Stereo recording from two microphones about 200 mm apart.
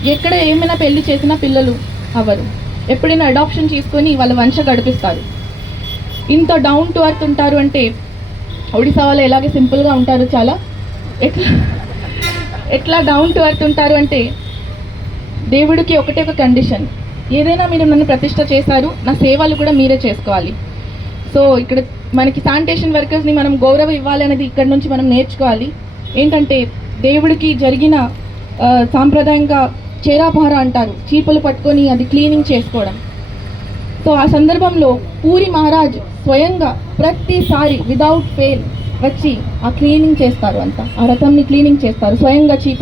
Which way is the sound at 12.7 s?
25° right (ahead or behind).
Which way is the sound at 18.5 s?
20° right (ahead or behind).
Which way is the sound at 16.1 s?
20° right (ahead or behind).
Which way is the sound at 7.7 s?
15° left (ahead or behind).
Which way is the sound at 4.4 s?
25° right (ahead or behind).